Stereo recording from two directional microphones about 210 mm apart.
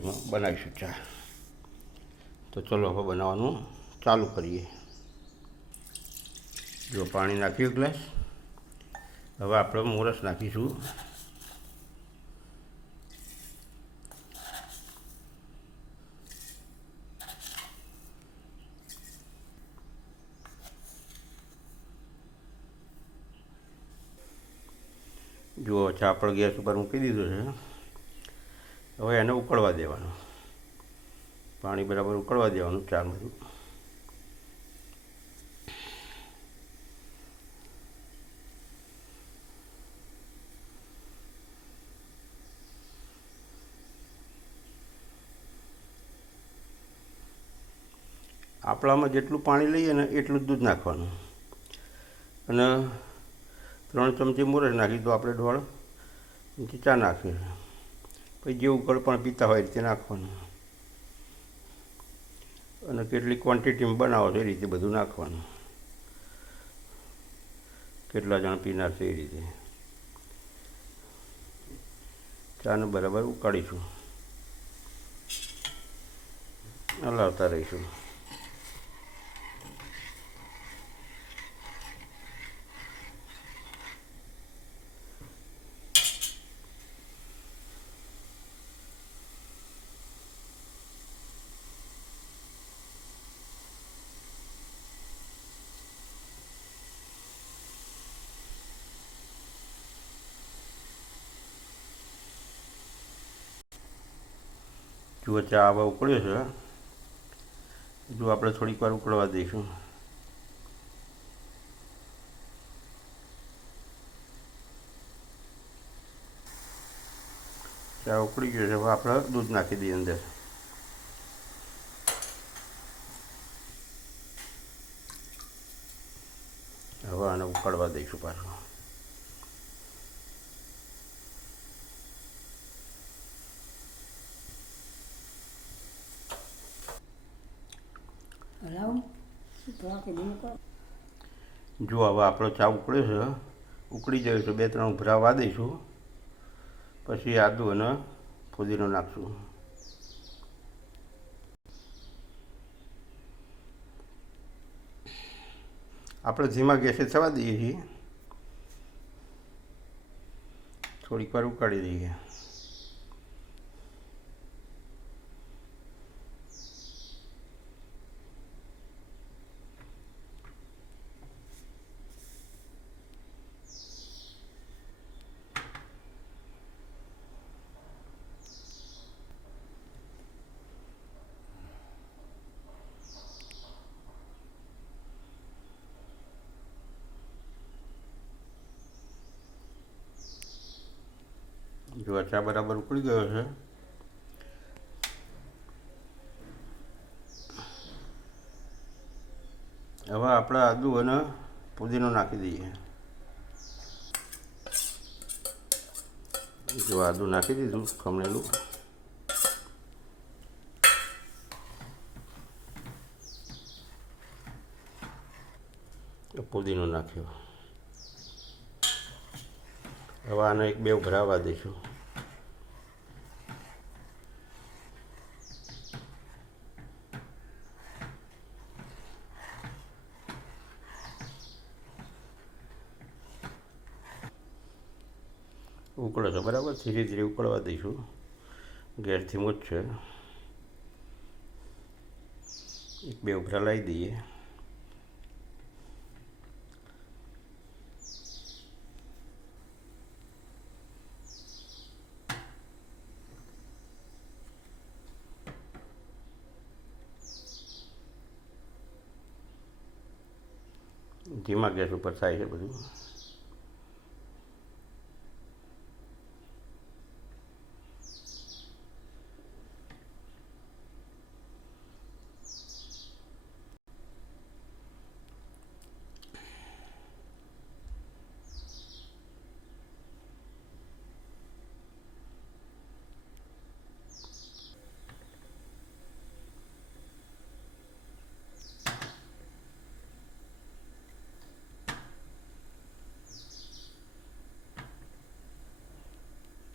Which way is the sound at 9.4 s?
5° left (ahead or behind).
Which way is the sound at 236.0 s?
Centre (ahead or behind).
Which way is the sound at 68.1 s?
5° right (ahead or behind).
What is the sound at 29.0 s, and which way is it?
Speech, centre (ahead or behind).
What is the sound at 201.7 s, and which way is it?
Speech, centre (ahead or behind).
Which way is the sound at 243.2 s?
Centre (ahead or behind).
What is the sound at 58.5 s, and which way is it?
A man's voice, centre (ahead or behind).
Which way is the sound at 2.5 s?
5° left (ahead or behind).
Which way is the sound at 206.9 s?
Centre (ahead or behind).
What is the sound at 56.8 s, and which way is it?
A man's voice, 5° right (ahead or behind).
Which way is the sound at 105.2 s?
5° right (ahead or behind).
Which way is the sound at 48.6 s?
5° right (ahead or behind).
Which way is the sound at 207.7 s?
5° left (ahead or behind).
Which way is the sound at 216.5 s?
5° left (ahead or behind).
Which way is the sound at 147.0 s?
5° left (ahead or behind).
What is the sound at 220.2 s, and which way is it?
Speech, 5° left (ahead or behind).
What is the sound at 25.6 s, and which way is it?
Speech, centre (ahead or behind).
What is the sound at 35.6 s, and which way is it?
Snort, centre (ahead or behind).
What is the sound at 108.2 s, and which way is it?
Speech, centre (ahead or behind).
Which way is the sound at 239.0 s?
Centre (ahead or behind).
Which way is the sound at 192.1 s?
Centre (ahead or behind).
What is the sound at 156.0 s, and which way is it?
Speech, 5° left (ahead or behind).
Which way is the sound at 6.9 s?
Centre (ahead or behind).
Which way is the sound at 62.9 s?
5° right (ahead or behind).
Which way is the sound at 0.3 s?
5° left (ahead or behind).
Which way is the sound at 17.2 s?
25° left (ahead or behind).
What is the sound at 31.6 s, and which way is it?
Speech, centre (ahead or behind).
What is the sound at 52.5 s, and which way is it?
A man's voice, centre (ahead or behind).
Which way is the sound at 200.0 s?
Centre (ahead or behind).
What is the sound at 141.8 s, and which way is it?
Speech, 10° left (ahead or behind).